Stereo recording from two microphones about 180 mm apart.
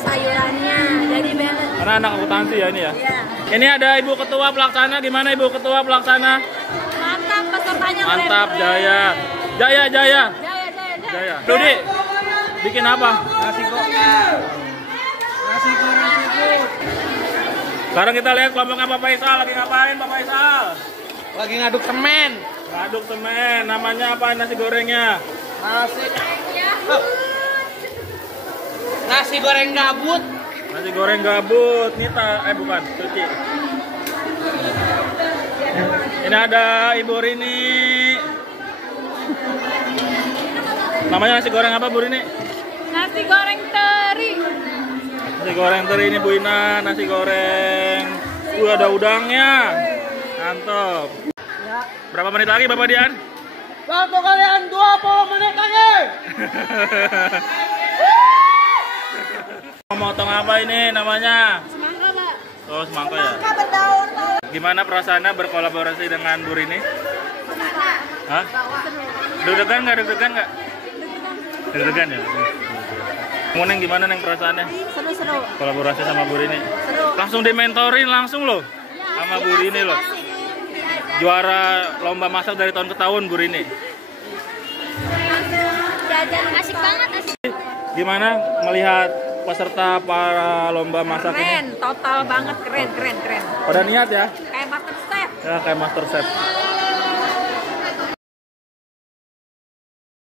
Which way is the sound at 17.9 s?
10° right (ahead or behind).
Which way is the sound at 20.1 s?
15° right (ahead or behind).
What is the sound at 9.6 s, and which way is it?
Speech, 5° left (ahead or behind).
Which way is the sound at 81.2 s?
Centre (ahead or behind).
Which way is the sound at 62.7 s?
5° right (ahead or behind).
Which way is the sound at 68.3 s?
5° left (ahead or behind).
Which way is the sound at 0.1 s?
15° left (ahead or behind).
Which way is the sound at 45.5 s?
5° right (ahead or behind).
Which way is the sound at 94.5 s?
Centre (ahead or behind).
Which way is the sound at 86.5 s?
55° right (ahead or behind).